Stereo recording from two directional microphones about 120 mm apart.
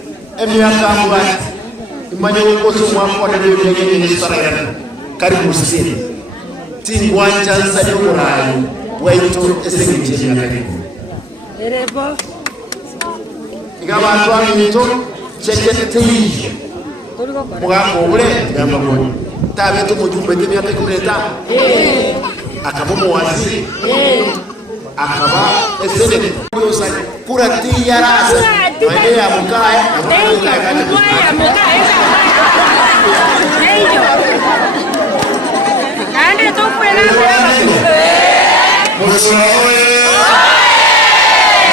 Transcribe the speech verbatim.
emiyatambuat imanyo koso mwampo na biblia ni Israeli karibu sisi tingwanja nzali urai waito esengiti ya karibu erebo igaba twami nito cheketei mugambo ule ngamba ngo tabe to mujumbe de myaka kumuleta eh akabomo wazi eh akaba esene yosa kurati yarasa baada ya mukaya mukaya mukaya ndio ande to kwenda musoro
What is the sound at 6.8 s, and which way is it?
A man's voice, 5° right (ahead or behind).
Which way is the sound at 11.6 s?
35° left (ahead or behind).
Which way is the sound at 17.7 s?
Centre (ahead or behind).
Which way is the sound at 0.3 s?
Centre (ahead or behind).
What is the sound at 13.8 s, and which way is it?
A man's voice, centre (ahead or behind).